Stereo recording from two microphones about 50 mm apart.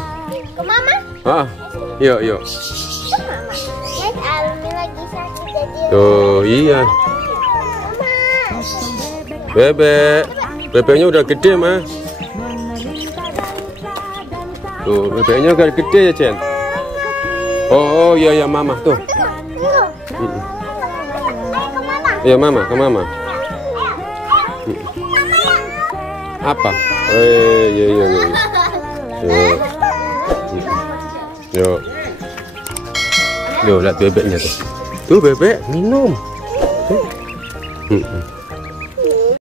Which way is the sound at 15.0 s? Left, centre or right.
Centre.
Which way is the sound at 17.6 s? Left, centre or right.
Centre.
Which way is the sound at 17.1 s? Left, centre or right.
Right.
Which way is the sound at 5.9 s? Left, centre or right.
Centre.